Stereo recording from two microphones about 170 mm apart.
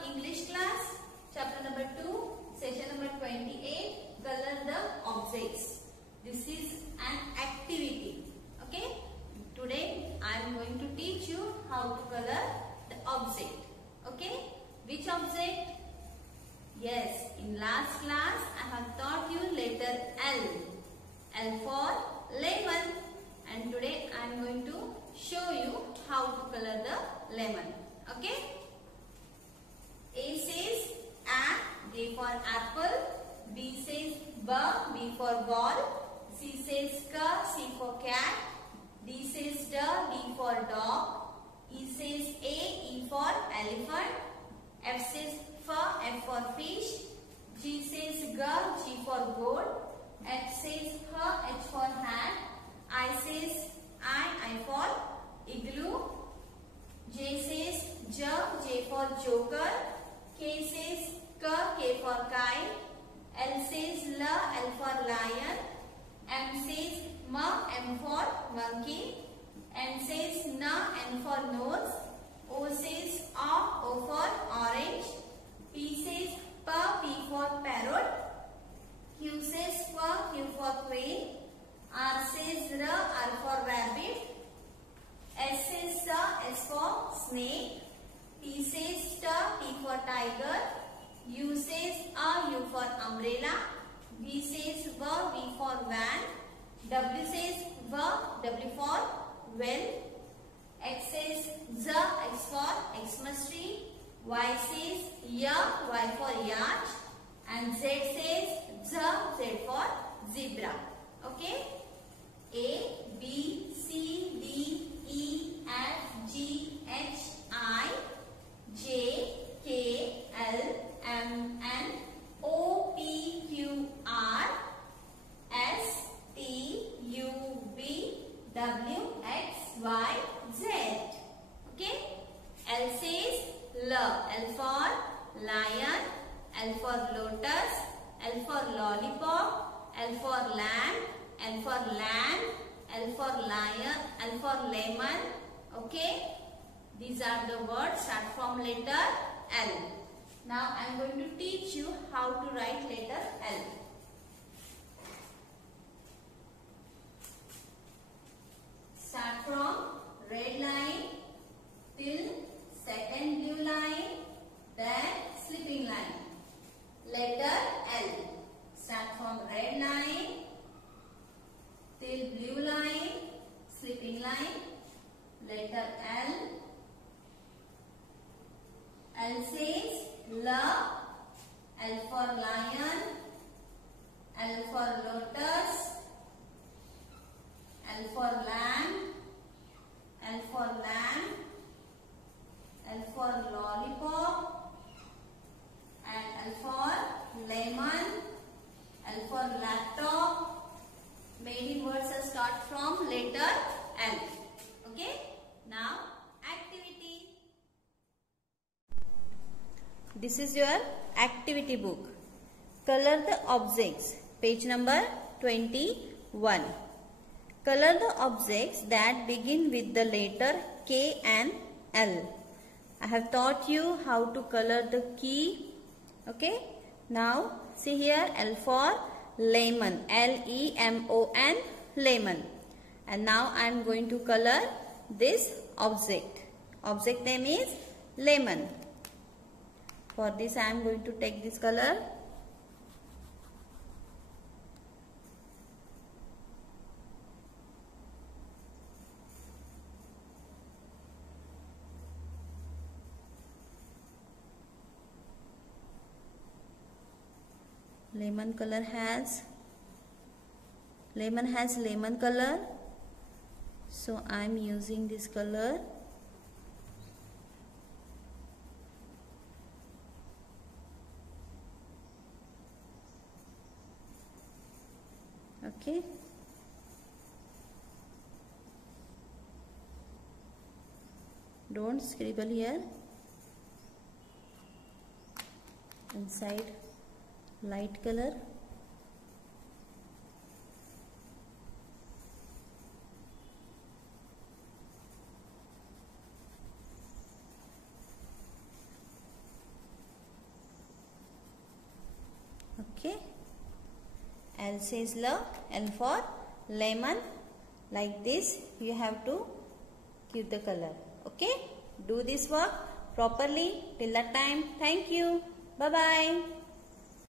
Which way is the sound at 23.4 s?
5° right (ahead or behind).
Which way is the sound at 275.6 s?
Centre (ahead or behind).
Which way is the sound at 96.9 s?
Centre (ahead or behind).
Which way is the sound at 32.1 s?
Centre (ahead or behind).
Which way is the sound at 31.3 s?
5° left (ahead or behind).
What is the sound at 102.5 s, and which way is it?
A woman's voice, centre (ahead or behind).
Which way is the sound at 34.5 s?
Centre (ahead or behind).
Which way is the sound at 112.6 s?
Centre (ahead or behind).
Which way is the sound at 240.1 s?
10° left (ahead or behind).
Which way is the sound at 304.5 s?
Centre (ahead or behind).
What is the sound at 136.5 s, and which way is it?
A woman's voice, centre (ahead or behind).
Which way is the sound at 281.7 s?
Centre (ahead or behind).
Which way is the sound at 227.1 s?
10° left (ahead or behind).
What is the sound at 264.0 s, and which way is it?
A woman's voice, 5° left (ahead or behind).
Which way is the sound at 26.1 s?
5° right (ahead or behind).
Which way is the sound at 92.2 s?
5° left (ahead or behind).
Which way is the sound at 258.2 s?
Centre (ahead or behind).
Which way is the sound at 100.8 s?
5° right (ahead or behind).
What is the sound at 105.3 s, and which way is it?
A woman's voice, centre (ahead or behind).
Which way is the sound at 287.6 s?
Centre (ahead or behind).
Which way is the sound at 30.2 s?
Centre (ahead or behind).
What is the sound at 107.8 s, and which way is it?
A woman's voice, 5° right (ahead or behind).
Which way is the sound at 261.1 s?
Centre (ahead or behind).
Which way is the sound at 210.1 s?
10° left (ahead or behind).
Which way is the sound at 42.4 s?
Centre (ahead or behind).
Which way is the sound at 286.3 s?
15° right (ahead or behind).